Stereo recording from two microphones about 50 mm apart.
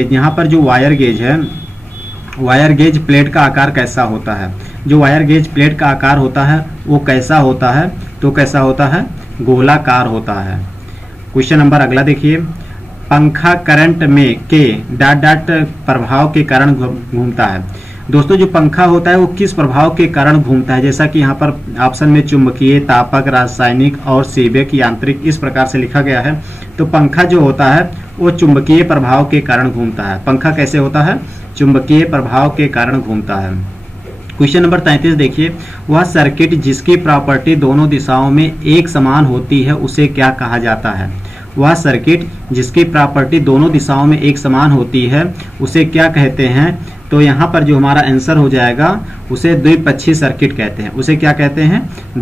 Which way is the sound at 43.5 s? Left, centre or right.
Centre.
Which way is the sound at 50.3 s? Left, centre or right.
Centre.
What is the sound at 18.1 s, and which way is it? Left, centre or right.
A man's voice, centre.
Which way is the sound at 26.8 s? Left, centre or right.
Centre.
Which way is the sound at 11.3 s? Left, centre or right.
Centre.